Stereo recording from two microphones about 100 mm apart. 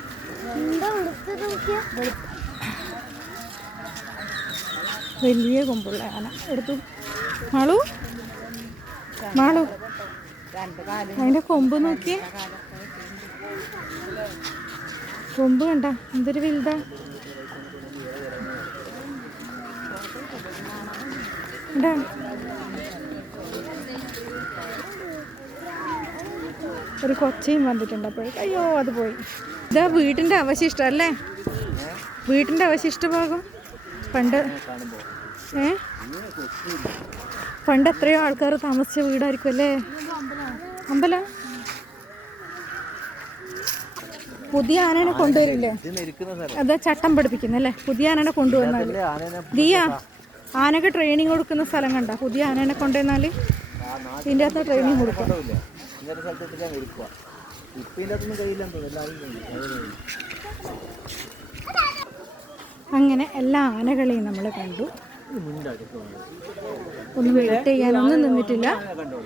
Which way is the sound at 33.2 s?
15° left (ahead or behind).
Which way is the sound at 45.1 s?
30° left (ahead or behind).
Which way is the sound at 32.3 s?
10° left (ahead or behind).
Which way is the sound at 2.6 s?
5° left (ahead or behind).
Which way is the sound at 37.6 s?
20° left (ahead or behind).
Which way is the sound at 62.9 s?
5° left (ahead or behind).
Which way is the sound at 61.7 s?
10° left (ahead or behind).